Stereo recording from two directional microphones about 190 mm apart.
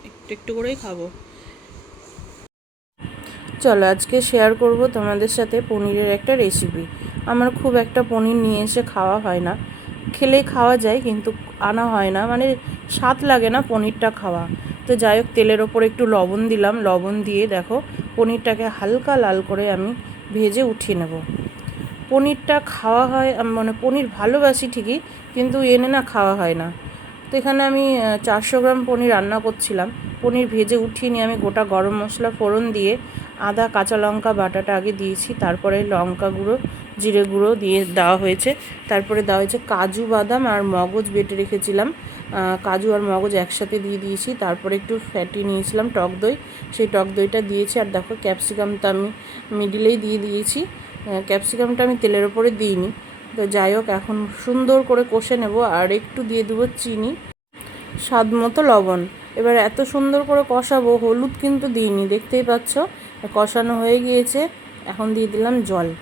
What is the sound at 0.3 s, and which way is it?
Speech, centre (ahead or behind).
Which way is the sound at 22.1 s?
15° right (ahead or behind).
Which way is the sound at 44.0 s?
15° right (ahead or behind).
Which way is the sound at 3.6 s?
15° right (ahead or behind).